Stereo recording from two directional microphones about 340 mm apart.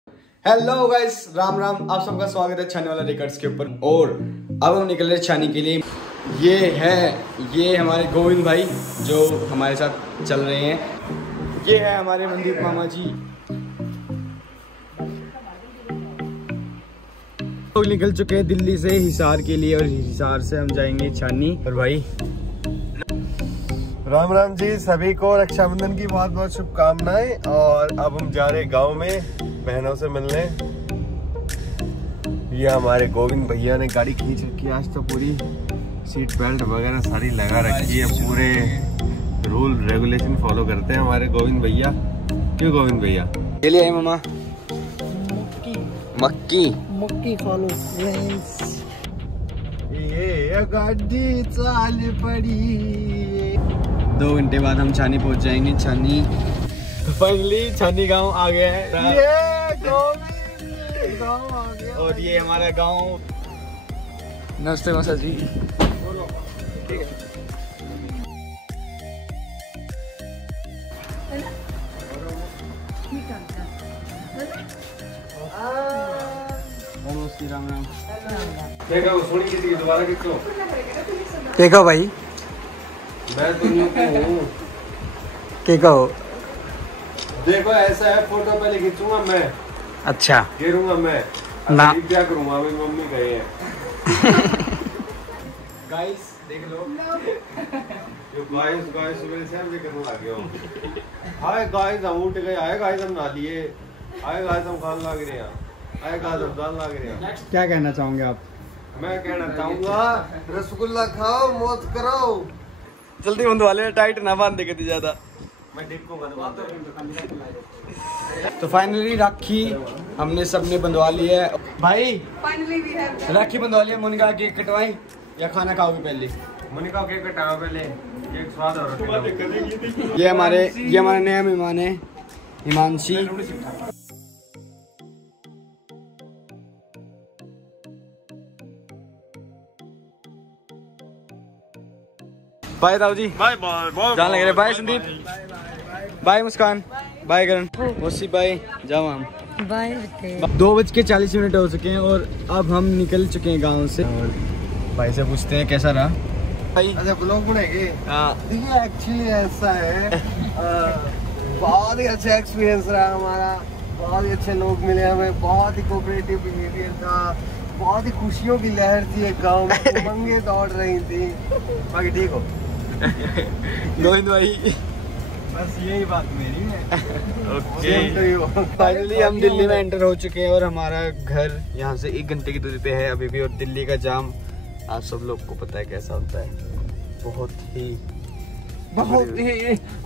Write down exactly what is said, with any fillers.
Hello guys, Ram Ram. आप सबका स्वागत है छाने वाला रिकॉर्ड्स के ऊपर। और अब हम निकल रहे छाने के लिए। ये है ये हमारे गोविंद भाई जो हमारे साथ चल रहे हैं। ये है हमारे मनदीप मामा जी। लोग निकल चुके हैं दिल्ली से हिसार के लिए और हिसार से हम जाएंगे छानी। और भाई राम राम जी, सभी को रक्षाबंधन की बहुत बहुत शुभकामनाएं। और अब हम जा रहे गांव में बहनों से मिलने। ये हमारे गोविंद भैया ने गाड़ी खींच रखी है। आज तो पूरी सीट बेल्ट वगैरह सारी लगा रखी है। पूरे रूल रेगुलेशन फॉलो करते हैं हमारे गोविंद भैया। क्यों गोविंद भैया? ले लिया है मामा मक्की मक्की मक्की खा लो। ये गाड़ी चाल पड़ी। दो घंटे बाद हम छानी पहुंच जाएंगे। छानी फाइनली छानी गांव आ गया है। ये गांव आ गया। और ये हमारा गांव। नमस्ते मासा जी। राम राम। किसी की दोबारा किसको देखो भाई? मैं तो हूँ। क्या कहो? देखो ऐसा है, फोटो पहले खींचूंगा मैं। अच्छा गिरूंगा मैं ना, क्या करूंगा? अभी मम्मी गए हैं। गाइस देख लो। यो गाइस गाइस सुबह से हम करने लगे हो। हाय गाइस हम उठ गए। आए गाइस हम नहा लिए। आए गाइस हम खान लग रहे हैं। आए गाइस हम खान लग रहे हैं। क्या कहना चाहोगे आप? मैं कहना चाहूंगा रसगुल्ला खाओ, मौज करो। जल्दी बंद वाले टाइट ना बांध दे के ज्यादा। मैं तो फाइनली राखी हमने सबने बंधवा ली है भाई। फाइनली भी है राखी बंधवा ली है। मोनिका केक कटवाई या खाना खाओगे पहले? मोनिका केक कटाओ पहले, केक स्वाद और। ये हमारे ये हमारा नया मेहमान है हिमांशी। बाय ताऊ जी। Bye bye. जान लग रहे। बाय संदीप। बाय मुस्कान। बाय करण। मोसी बाय। जाओ हम। बाय। दो बज के चालीस मिनट हो चुके हैं और अब हम निकल चुके हैं गांव से। और भाई से पूछते हैं कैसा रहा भाई। अच्छा ब्लॉग बनाएंगे। हाँ देखिए एक्चुअली ऐसा है, बहुत ही अच्छा एक्सपीरियंस रहा हमारा। बहुत ही अच्छे लोग मिले हमें। बहुत ही कोऑपरेटिव बिहेवियर था। बहुत ही खुशियों की लहर थी एक गाँव में। उमंगें दौड़ रही थी। बाकी ठीक हो गोविंद भाई? बस यही बात मेरी है। ओके फाइनली हम दिल्ली में एंटर हो चुके हैं और हमारा घर यहाँ से एक घंटे की दूरी पे है अभी भी। और दिल्ली का जाम आप सब लोग को पता है कैसा होता है। बहुत ही बहुत ही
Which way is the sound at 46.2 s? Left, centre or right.
Centre.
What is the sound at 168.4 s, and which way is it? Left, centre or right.
Speech, centre.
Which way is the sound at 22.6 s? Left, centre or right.
Centre.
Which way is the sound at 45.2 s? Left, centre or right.
Centre.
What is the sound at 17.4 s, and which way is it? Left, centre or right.
Music, centre.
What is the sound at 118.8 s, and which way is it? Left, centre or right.
A man's voice, centre.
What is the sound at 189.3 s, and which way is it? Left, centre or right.
Speech, right.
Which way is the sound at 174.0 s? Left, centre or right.
Centre.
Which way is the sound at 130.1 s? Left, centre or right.
Centre.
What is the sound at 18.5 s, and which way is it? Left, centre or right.
A man's voice, centre.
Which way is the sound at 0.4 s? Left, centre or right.
Centre.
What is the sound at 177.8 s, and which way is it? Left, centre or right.
Speech, centre.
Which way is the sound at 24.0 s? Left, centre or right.
Centre.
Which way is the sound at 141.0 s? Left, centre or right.
Centre.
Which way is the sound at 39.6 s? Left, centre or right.
Centre.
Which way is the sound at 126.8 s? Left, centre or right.
Centre.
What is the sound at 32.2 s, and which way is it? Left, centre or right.
Speech, centre.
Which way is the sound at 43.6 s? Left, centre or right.
Centre.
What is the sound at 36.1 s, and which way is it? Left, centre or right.
Speech, centre.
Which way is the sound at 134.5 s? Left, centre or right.
Centre.